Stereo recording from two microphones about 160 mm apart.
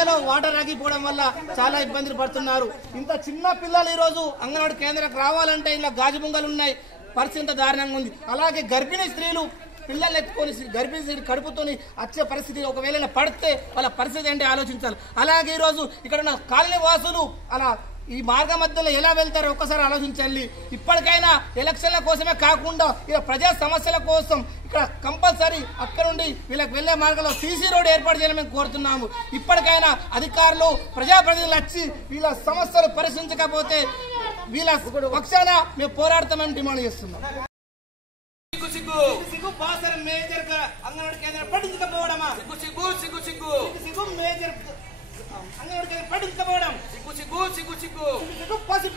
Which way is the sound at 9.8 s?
60° left (ahead or behind).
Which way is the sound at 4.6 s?
60° left (ahead or behind).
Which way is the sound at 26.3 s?
70° left (ahead or behind).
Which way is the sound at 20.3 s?
65° left (ahead or behind).